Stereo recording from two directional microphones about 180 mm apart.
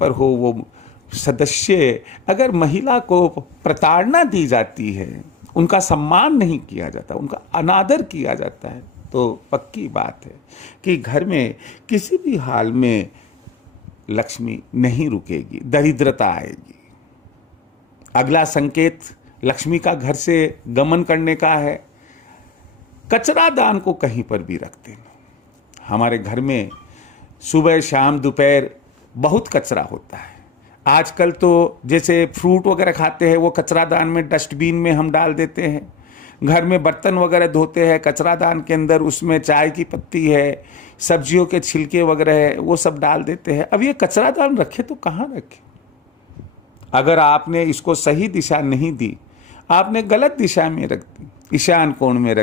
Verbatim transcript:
पर हो वो सदस्य, अगर महिला को प्रताड़ना दी जाती है, उनका सम्मान नहीं किया जाता, उनका अनादर किया जाता है, तो पक्की बात है कि घर में किसी भी हाल में लक्ष्मी नहीं रुकेगी, दरिद्रता आएगी। अगला संकेत लक्ष्मी का घर से गमन करने का है, कचरा दान को कहीं पर भी रख देना। हमारे घर में सुबह शाम दोपहर बहुत कचरा होता है। आजकल तो जैसे फ्रूट वगैरह खाते हैं वो कचरा दान में, डस्टबिन में हम डाल देते हैं। घर में बर्तन वगैरह धोते हैं, कचरा दान के अंदर उसमें चाय की पत्ती है, सब्जियों के छिलके वगैरह है, वो सब डाल देते हैं। अब ये कचरा दान रखे तो कहाँ रखे? अगर आपने इसको सही दिशा नहीं दी, आपने गलत दिशा में रख दी, ईशान कोण में रख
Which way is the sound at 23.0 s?
40° left (ahead or behind).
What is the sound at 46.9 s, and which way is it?
A man's voice, 35° left (ahead or behind).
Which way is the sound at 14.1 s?
35° left (ahead or behind).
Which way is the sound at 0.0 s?
40° left (ahead or behind).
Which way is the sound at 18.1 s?
45° left (ahead or behind).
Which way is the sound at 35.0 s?
45° left (ahead or behind).